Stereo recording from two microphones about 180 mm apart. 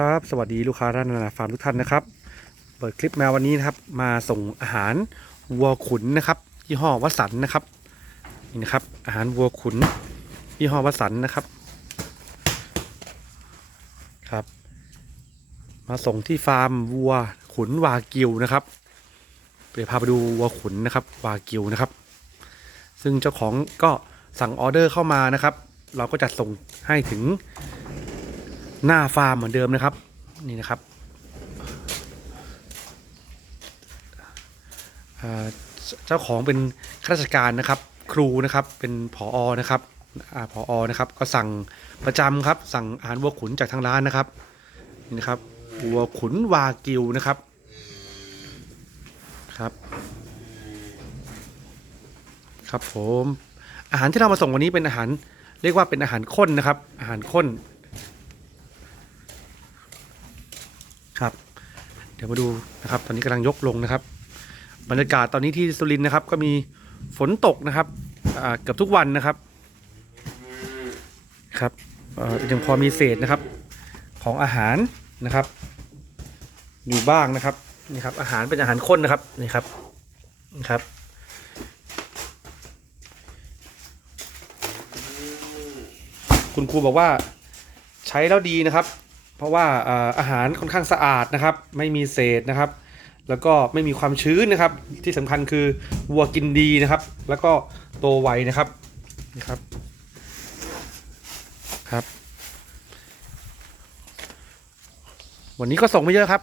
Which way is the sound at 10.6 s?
10° left (ahead or behind).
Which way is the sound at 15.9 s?
5° right (ahead or behind).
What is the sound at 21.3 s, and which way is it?
Speech, 5° left (ahead or behind).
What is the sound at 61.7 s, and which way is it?
Chicken, 5° left (ahead or behind).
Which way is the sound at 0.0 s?
5° left (ahead or behind).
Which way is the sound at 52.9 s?
10° right (ahead or behind).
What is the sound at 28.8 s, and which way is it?
Speech, 5° left (ahead or behind).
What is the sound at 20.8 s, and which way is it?
Speech, 5° left (ahead or behind).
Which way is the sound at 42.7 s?
Centre (ahead or behind).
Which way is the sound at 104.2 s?
70° right (ahead or behind).